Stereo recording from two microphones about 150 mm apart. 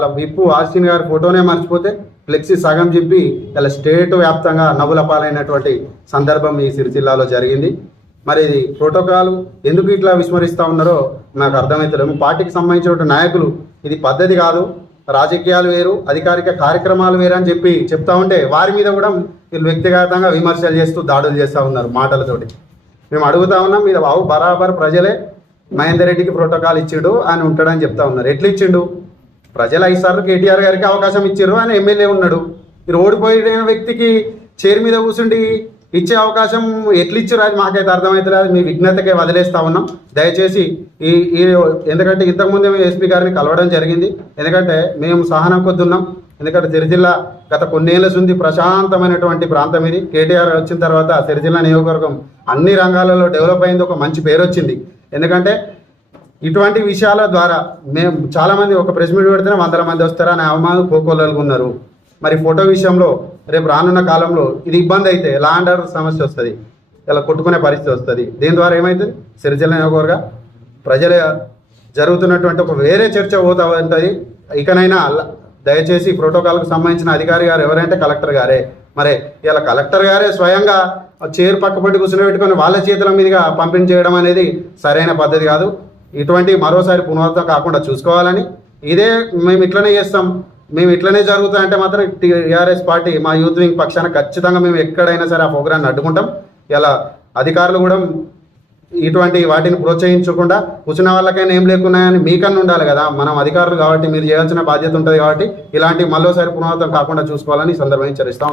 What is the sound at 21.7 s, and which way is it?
A man's voice, 20° left (ahead or behind).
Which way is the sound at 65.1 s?
20° left (ahead or behind).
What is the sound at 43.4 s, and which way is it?
A man's voice, 20° left (ahead or behind).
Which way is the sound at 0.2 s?
20° left (ahead or behind).